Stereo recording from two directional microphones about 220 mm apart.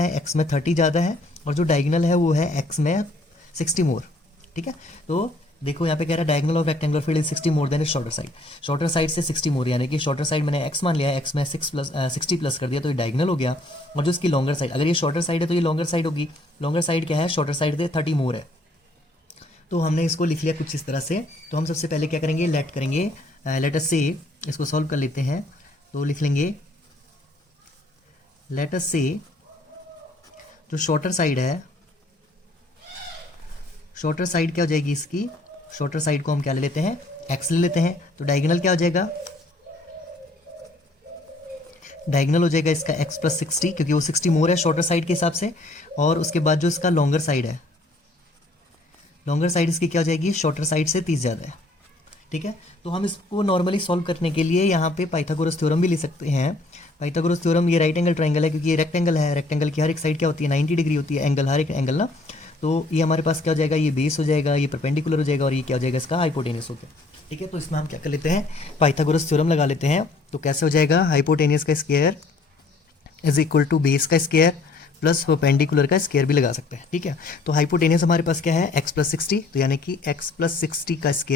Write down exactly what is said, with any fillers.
X में thirty ज़्यादा है और जो डायगोनल है वो है एक्स में सिक्सटी मोर, ठीक है। तो देखो यहाँ पे कह रहा है diagonal of rectangular field is sixty more than shorter side, shorter side से सिक्सटी मोर, यानी कि शॉर्टर साइड मैंने एक्स मान लिया है, एक्स में सिक्स प्लस सिक्सटी प्लस कर दिया तो ये डायगोनल हो गया। और जो इसकी लॉन्गर साइड, अगर ये शॉर्टर साइड है तो ये लॉन्गर साइड होगी, लॉन्गर साइड क्या है, शॉर्टर साइड से थर्टी मोर है। तो हमने इसको लिख लिया कुछ इस तरह से। तो हम सबसे पहले क्या करेंगे, लेट करेंगे, लेट अस से, इसको सॉल्व कर लेते हैं। तो लिख लेंगे लेट अस से जो शॉर्टर साइड है, शॉर्टर साइड क्या हो जाएगी इसकी, शॉर्टर साइड को हम क्या ले लेते हैं, एक्स ले लेते हैं। तो डायगोनल क्या हो जाएगा, डायगोनल हो जाएगा इसका एक्स प्लस सिक्सटी, क्योंकि वो सिक्सटी मोर है शॉर्टर साइड के हिसाब से। और उसके बाद जो इसका लॉन्गर साइड है, लॉन्गर साइड इसकी क्या हो जाएगी, शॉर्टर साइड से तीस ज़्यादा है, ठीक है। तो हम इसको नॉर्मली सॉल्व करने के लिए यहाँ पे पाइथागोरस थ्योरम भी ले सकते हैं। पाइथागोरस थ्योरम, ये राइट एंगल ट्रायंगल है क्योंकि ये रेक्टेंगल है, रेक्टेंगल की हर एक साइड क्या होती है, नाइन्टी डिग्री होती है एंगल, हर एक एंगल ना। तो ये हमारे पास क्या हो जाएगा, ये बेस हो जाएगा, ये परपेंडिकुलर हो जाएगा और ये क्या हो जाएगा, इसका हाइपोटेनियस हो गया, ठीक है। तो इसमें हम क्या कर लेते हैं, पाइथागोरस थ्योरम लगा लेते हैं। तो कैसे हो जाएगा, हाइपोटेनियस का square is equal to base का स्क्वायर प्लस परपेंडिकुलर का स्क्वायर भी लगा सकते हैं, ठीक है। तो हाइपोटेनियस हमारे पास क्या है, एक्स प्लस सिक्सटी, तो यानी कि एक्स प्लस सिक्सटी का स्क्वायर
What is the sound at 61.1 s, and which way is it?
Speech, 30° left (ahead or behind).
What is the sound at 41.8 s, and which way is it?
Speech, 35° left (ahead or behind).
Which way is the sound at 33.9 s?
35° left (ahead or behind).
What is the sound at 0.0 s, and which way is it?
Speech, 30° left (ahead or behind).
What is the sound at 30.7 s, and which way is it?
Speech, 35° left (ahead or behind).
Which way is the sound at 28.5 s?
35° left (ahead or behind).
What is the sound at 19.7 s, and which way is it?
Speech, 30° left (ahead or behind).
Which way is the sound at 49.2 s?
30° left (ahead or behind).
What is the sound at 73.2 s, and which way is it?
Speech, 45° left (ahead or behind).